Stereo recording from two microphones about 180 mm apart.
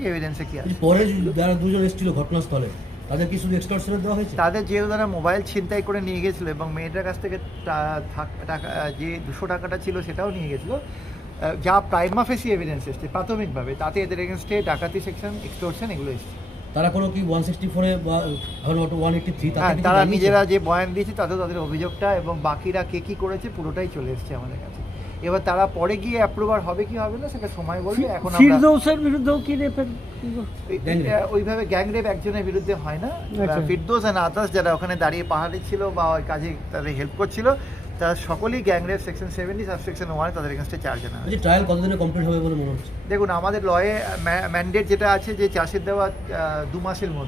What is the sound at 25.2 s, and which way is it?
Speech, 5° right (ahead or behind).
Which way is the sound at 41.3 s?
35° right (ahead or behind).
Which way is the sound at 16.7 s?
40° right (ahead or behind).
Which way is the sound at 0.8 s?
40° right (ahead or behind).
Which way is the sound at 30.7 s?
10° right (ahead or behind).